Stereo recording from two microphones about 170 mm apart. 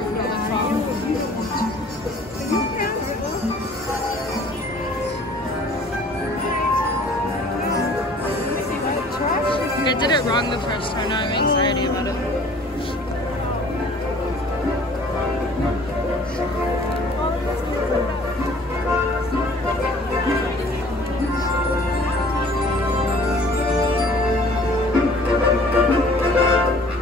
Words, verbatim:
I did it wrong the first time, now I have anxiety about it.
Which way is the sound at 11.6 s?
25° left (ahead or behind).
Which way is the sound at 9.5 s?
25° left (ahead or behind).